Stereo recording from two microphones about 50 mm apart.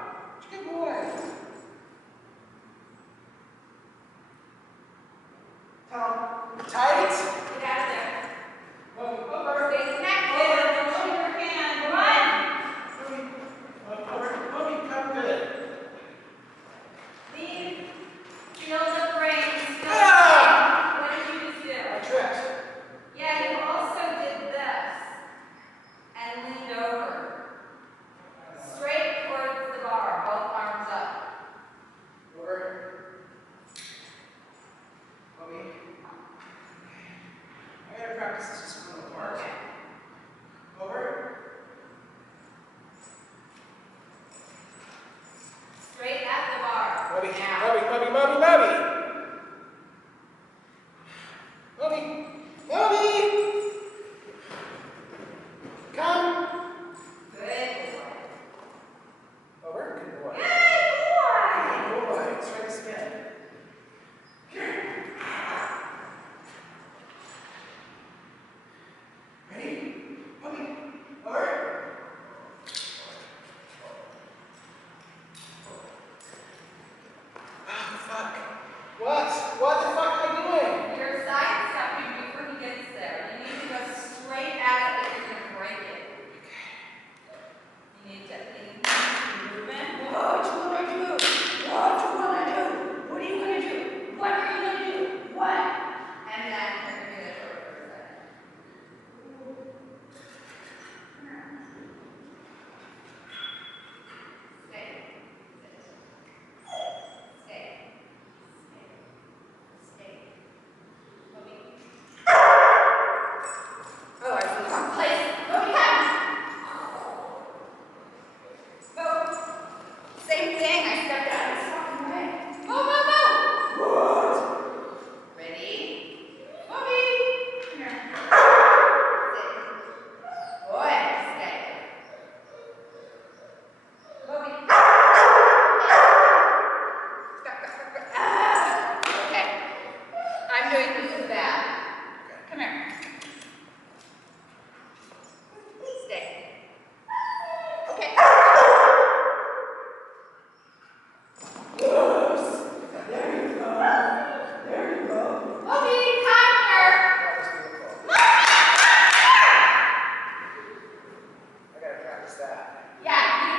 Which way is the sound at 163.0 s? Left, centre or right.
Left.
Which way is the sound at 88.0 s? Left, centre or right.
Centre.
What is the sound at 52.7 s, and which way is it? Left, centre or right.
Choir, centre.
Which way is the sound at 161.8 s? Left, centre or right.
Centre.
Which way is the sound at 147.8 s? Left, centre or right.
Centre.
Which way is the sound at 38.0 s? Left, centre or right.
Centre.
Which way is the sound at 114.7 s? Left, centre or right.
Centre.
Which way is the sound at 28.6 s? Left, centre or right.
Centre.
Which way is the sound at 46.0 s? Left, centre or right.
Right.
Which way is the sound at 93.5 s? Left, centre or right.
Centre.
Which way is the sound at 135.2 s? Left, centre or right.
Centre.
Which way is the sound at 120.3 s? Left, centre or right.
Centre.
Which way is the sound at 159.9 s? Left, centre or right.
Centre.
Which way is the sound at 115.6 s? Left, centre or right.
Centre.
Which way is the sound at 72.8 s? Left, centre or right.
Centre.